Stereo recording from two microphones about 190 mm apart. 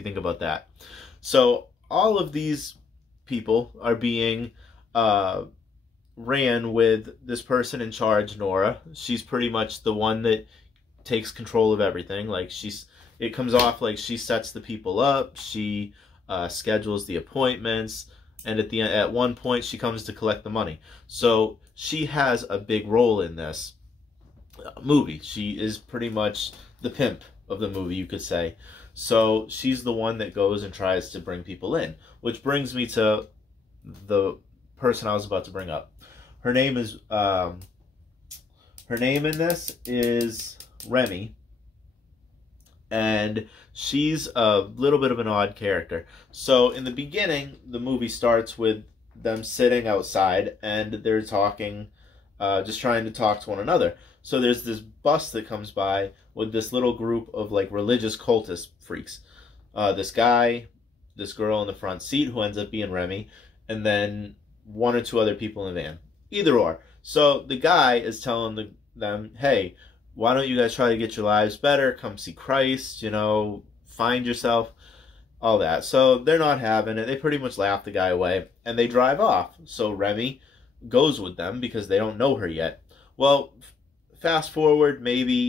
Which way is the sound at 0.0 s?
Centre (ahead or behind).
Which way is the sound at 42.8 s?
5° right (ahead or behind).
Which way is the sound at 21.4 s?
5° right (ahead or behind).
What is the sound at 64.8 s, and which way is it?
Speech, 5° right (ahead or behind).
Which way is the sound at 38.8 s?
20° right (ahead or behind).